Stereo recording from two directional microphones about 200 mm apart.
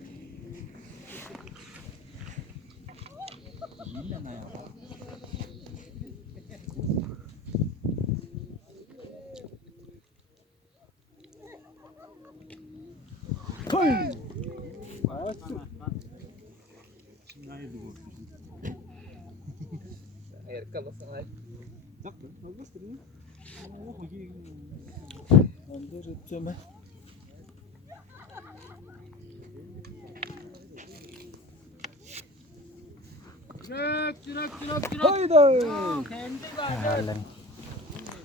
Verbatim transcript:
Hayda.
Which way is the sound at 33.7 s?
55° left (ahead or behind).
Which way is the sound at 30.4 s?
50° right (ahead or behind).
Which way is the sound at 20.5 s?
50° right (ahead or behind).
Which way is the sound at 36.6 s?
25° left (ahead or behind).